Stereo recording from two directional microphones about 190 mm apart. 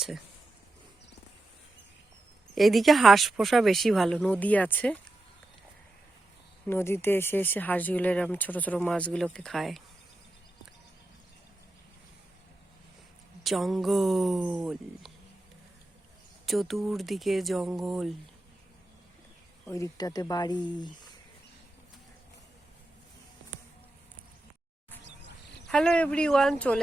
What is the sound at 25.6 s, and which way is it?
Speech, 5° left (ahead or behind).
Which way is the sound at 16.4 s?
Centre (ahead or behind).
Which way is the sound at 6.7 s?
10° left (ahead or behind).